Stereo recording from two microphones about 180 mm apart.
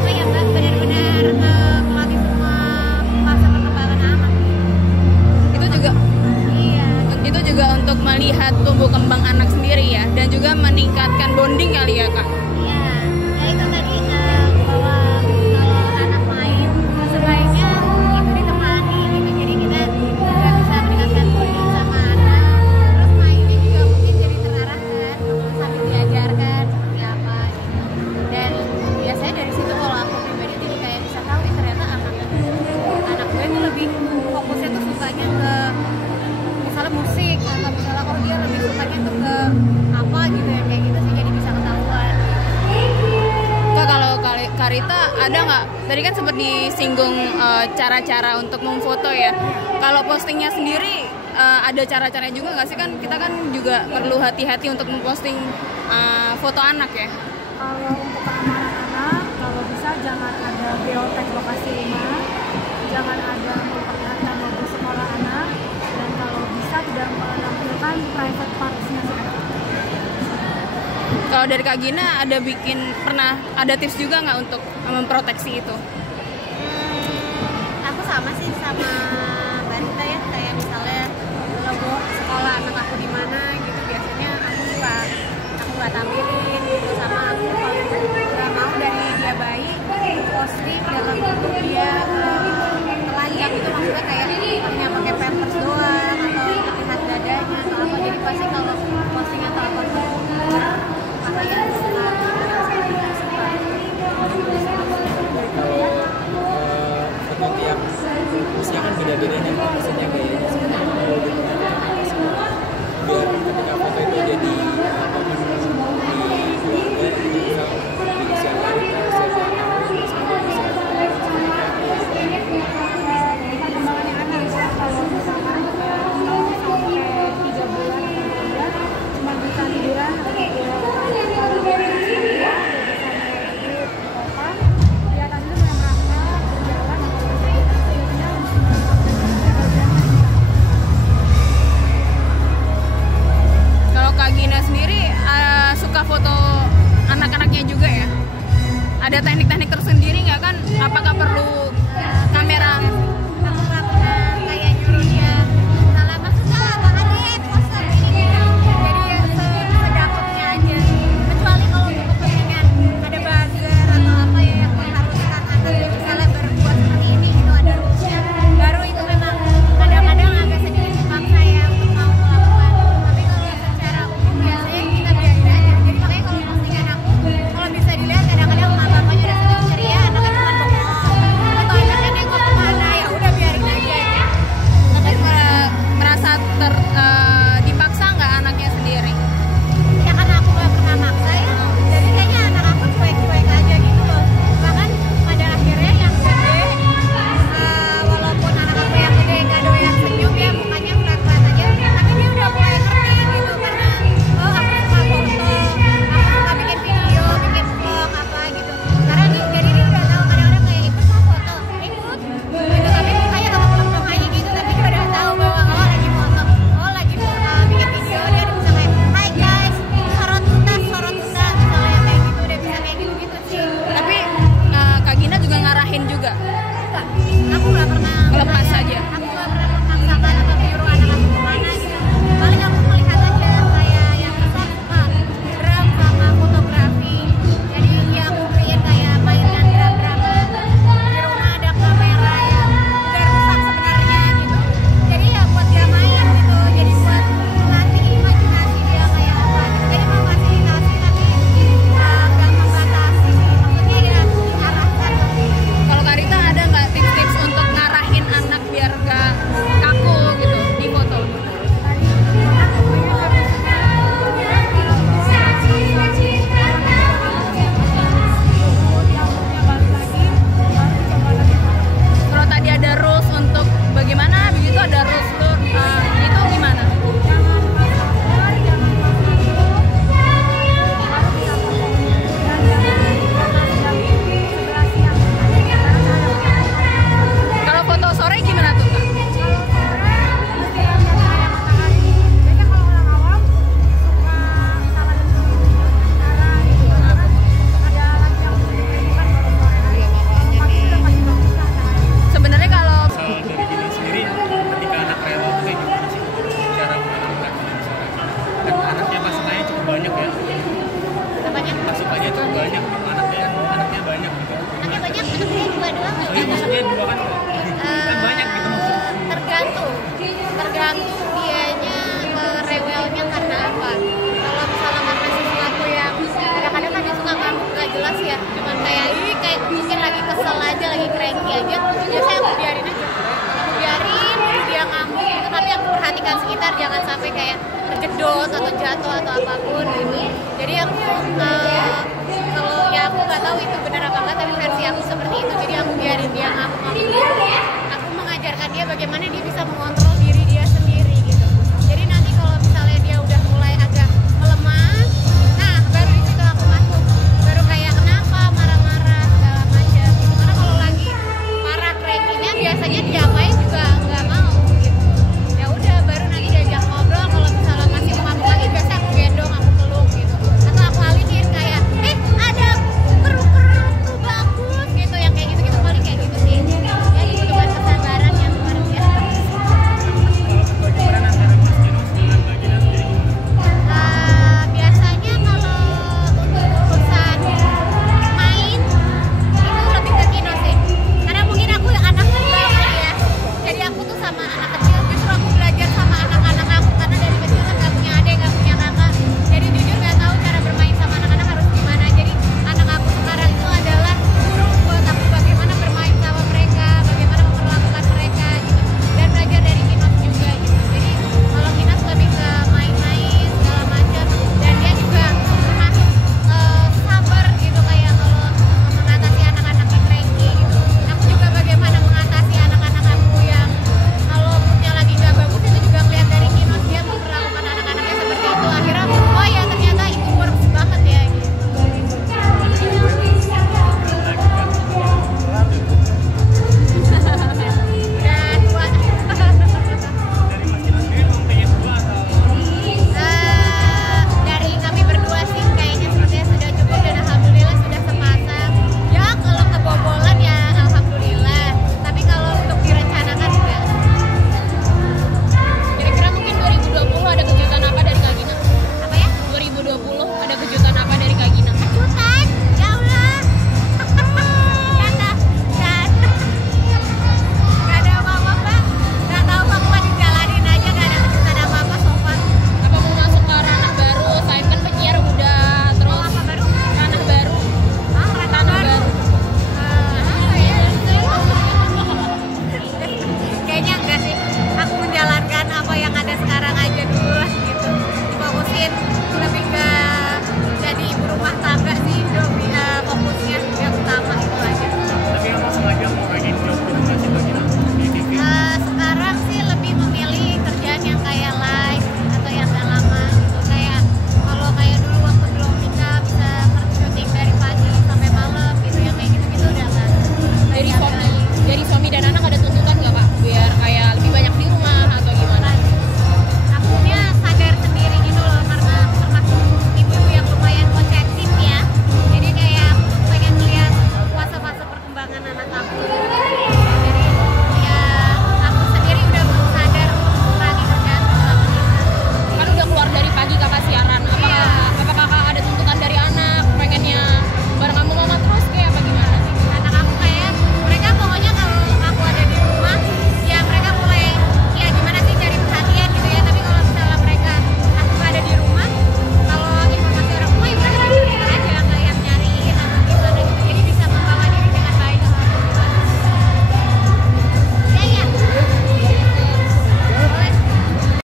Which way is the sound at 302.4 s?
75° left (ahead or behind).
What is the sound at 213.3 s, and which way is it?
Music, 10° right (ahead or behind).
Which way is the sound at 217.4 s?
10° right (ahead or behind).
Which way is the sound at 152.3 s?
55° left (ahead or behind).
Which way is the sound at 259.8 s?
70° left (ahead or behind).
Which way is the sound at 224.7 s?
45° left (ahead or behind).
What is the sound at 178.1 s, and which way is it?
Music, 15° right (ahead or behind).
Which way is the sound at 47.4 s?
50° left (ahead or behind).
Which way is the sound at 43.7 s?
35° left (ahead or behind).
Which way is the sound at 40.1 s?
15° right (ahead or behind).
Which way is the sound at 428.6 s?
Centre (ahead or behind).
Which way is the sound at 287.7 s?
75° left (ahead or behind).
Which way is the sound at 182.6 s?
10° right (ahead or behind).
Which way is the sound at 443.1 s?
Centre (ahead or behind).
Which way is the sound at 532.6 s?
65° right (ahead or behind).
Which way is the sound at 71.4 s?
50° left (ahead or behind).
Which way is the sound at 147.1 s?
60° left (ahead or behind).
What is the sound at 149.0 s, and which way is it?
Music, 60° left (ahead or behind).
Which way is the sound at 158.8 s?
10° right (ahead or behind).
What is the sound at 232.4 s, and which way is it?
Music, 10° right (ahead or behind).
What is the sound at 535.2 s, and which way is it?
Music, 60° right (ahead or behind).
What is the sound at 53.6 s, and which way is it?
A woman's voice, 45° left (ahead or behind).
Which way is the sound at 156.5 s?
10° right (ahead or behind).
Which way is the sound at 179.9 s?
10° right (ahead or behind).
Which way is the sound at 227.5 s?
10° right (ahead or behind).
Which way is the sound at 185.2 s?
45° left (ahead or behind).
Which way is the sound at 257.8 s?
50° left (ahead or behind).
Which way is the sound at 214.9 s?
10° right (ahead or behind).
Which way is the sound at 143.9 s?
65° left (ahead or behind).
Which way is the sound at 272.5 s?
70° left (ahead or behind).